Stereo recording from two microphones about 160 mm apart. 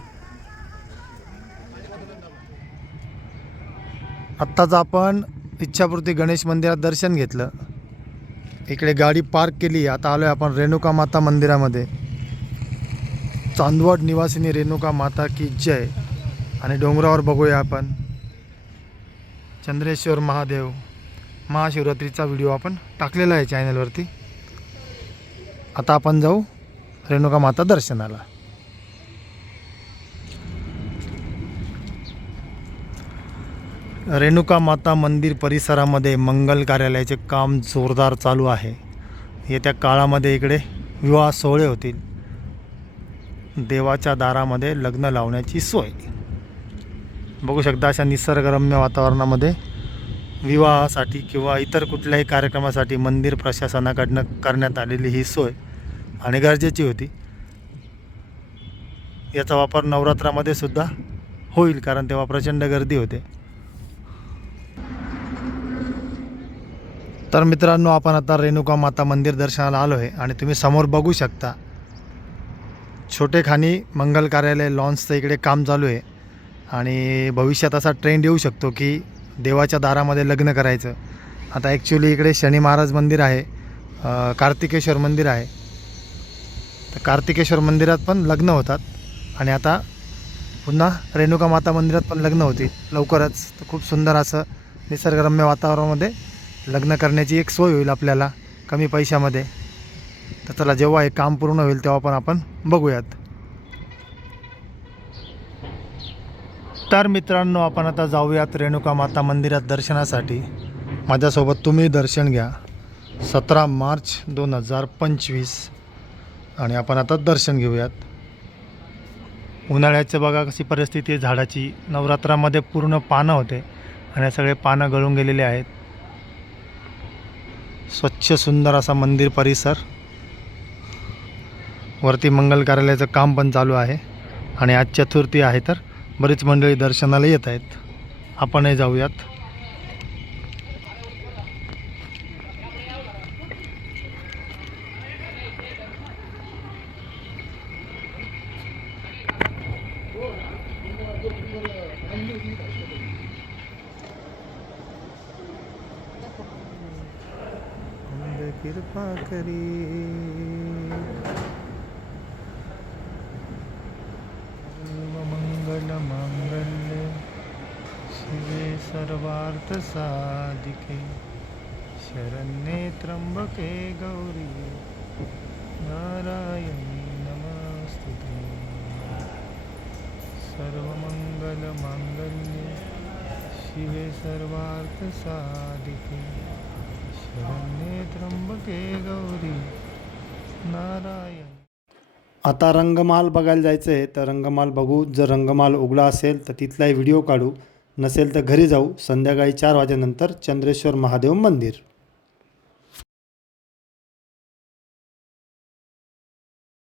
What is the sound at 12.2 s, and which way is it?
Vehicle, 65° right (ahead or behind).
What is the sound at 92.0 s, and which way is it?
Speech, 10° right (ahead or behind).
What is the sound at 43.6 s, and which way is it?
A man's voice, centre (ahead or behind).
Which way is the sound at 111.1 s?
Centre (ahead or behind).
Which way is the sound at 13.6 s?
10° right (ahead or behind).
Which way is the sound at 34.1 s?
Centre (ahead or behind).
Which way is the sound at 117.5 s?
15° left (ahead or behind).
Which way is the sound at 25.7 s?
5° right (ahead or behind).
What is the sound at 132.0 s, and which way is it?
A man's voice, 5° left (ahead or behind).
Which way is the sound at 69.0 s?
5° left (ahead or behind).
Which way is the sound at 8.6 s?
Centre (ahead or behind).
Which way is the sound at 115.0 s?
5° right (ahead or behind).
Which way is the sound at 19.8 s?
5° right (ahead or behind).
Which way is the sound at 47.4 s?
5° right (ahead or behind).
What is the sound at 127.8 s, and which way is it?
Speech, 10° left (ahead or behind).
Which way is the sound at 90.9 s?
5° right (ahead or behind).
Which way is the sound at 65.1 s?
5° left (ahead or behind).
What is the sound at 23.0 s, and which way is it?
Speech, 5° right (ahead or behind).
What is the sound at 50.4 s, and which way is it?
Speech, 5° right (ahead or behind).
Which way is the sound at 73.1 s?
Centre (ahead or behind).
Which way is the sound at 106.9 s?
5° left (ahead or behind).